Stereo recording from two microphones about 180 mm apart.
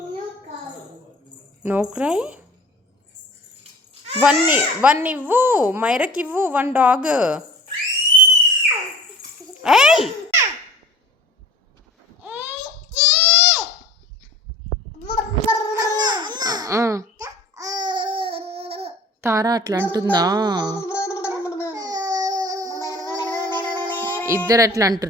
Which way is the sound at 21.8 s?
20° right (ahead or behind).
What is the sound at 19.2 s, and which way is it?
Speech, 15° right (ahead or behind).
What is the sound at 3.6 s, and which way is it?
Babbling, 35° right (ahead or behind).